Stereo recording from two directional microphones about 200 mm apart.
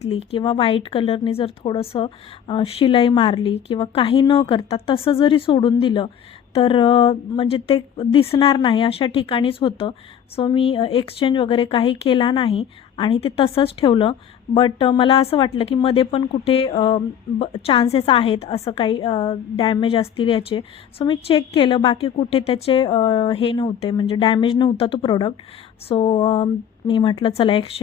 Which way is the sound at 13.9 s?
25° left (ahead or behind).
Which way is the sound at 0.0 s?
30° left (ahead or behind).